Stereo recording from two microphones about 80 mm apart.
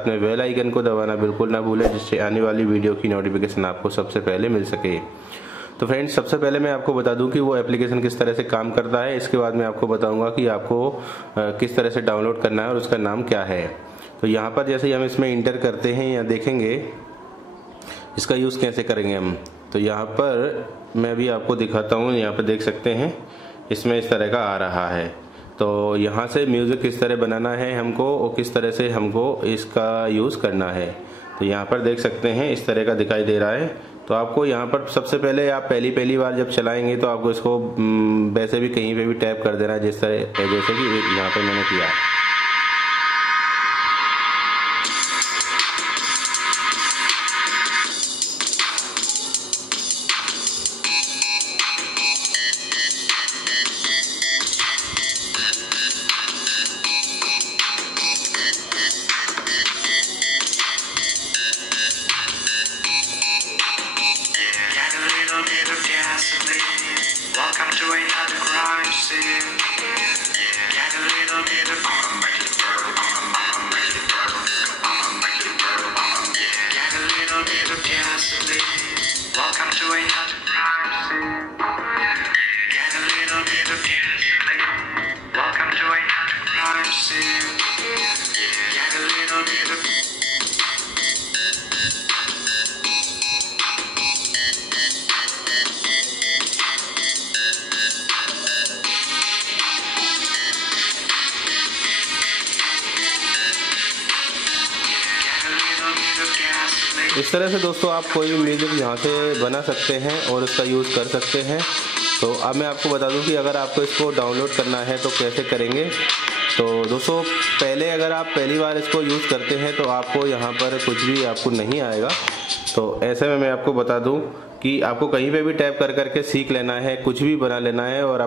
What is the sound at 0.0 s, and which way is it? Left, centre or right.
A man's voice, centre.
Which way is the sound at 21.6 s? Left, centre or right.
Centre.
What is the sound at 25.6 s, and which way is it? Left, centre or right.
A man's voice, centre.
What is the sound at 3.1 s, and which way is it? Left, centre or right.
A man's voice, right.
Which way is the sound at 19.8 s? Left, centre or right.
Right.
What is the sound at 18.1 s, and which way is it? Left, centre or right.
A man's voice, right.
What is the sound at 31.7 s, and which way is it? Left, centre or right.
A man's voice, centre.